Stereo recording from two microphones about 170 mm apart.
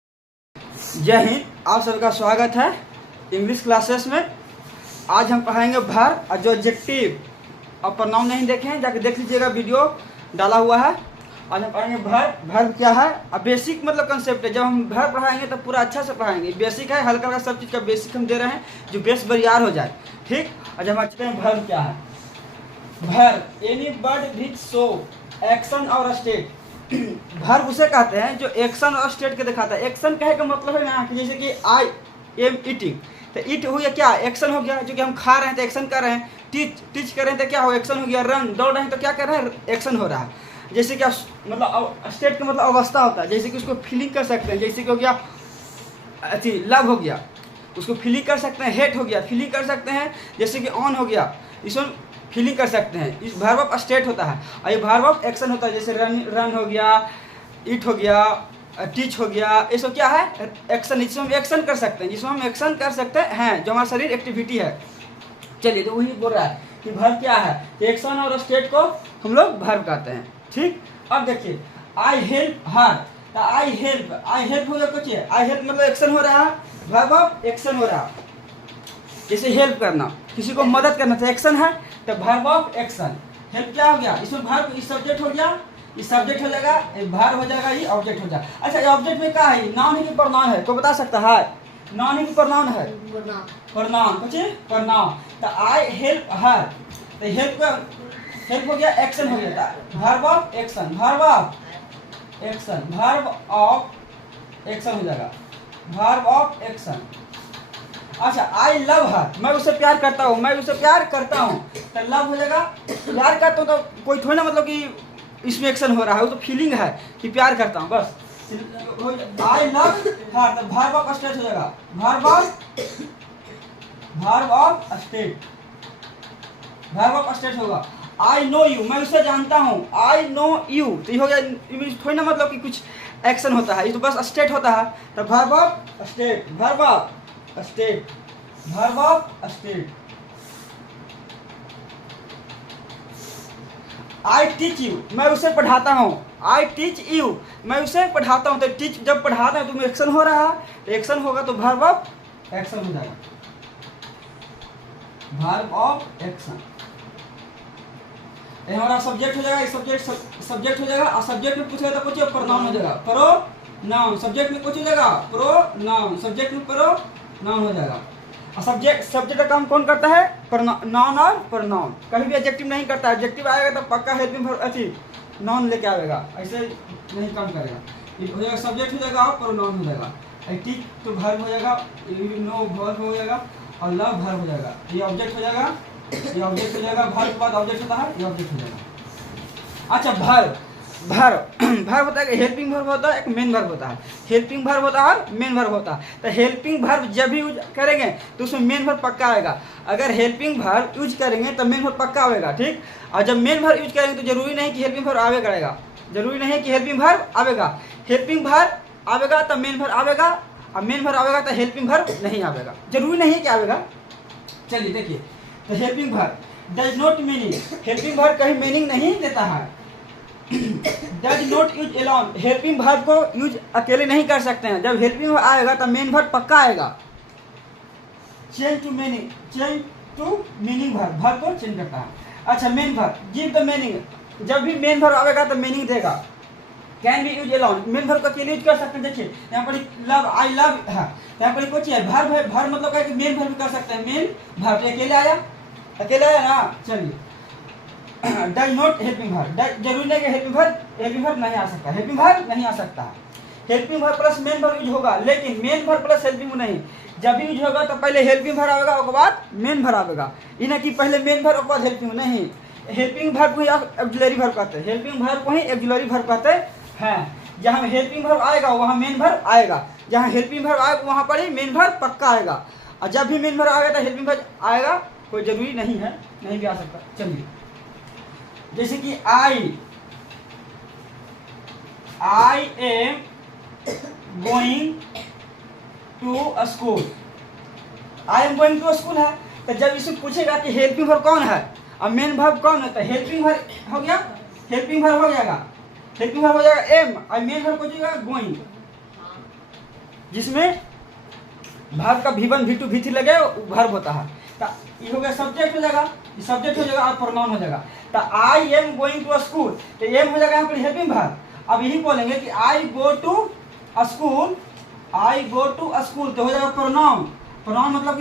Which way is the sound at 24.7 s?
35° left (ahead or behind).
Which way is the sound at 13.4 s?
10° left (ahead or behind).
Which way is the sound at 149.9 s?
15° left (ahead or behind).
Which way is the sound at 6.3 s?
15° left (ahead or behind).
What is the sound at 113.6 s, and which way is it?
A man's voice, 15° left (ahead or behind).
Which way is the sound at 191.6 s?
5° right (ahead or behind).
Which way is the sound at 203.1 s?
5° left (ahead or behind).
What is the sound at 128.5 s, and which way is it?
Speech, 35° left (ahead or behind).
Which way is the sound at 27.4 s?
20° left (ahead or behind).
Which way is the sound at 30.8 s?
25° left (ahead or behind).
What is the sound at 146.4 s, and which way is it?
Speech, 10° right (ahead or behind).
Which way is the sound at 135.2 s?
20° left (ahead or behind).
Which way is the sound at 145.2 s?
15° left (ahead or behind).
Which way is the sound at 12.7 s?
20° left (ahead or behind).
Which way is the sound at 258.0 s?
Centre (ahead or behind).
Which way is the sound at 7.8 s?
Centre (ahead or behind).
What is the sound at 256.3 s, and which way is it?
Speech, 10° left (ahead or behind).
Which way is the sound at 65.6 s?
15° left (ahead or behind).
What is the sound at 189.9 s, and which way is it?
Speech, 30° left (ahead or behind).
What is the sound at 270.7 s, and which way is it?
A woman's voice, centre (ahead or behind).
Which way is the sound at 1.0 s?
10° right (ahead or behind).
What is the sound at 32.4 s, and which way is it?
Speech, 5° left (ahead or behind).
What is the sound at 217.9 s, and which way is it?
Speech, 35° left (ahead or behind).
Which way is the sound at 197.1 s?
10° left (ahead or behind).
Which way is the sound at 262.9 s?
5° left (ahead or behind).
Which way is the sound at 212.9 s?
15° left (ahead or behind).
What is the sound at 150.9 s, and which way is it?
Speech, 5° left (ahead or behind).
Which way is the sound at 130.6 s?
5° left (ahead or behind).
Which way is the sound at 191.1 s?
15° left (ahead or behind).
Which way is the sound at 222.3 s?
30° left (ahead or behind).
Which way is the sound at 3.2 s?
15° left (ahead or behind).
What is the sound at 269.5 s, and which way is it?
Speech, 15° left (ahead or behind).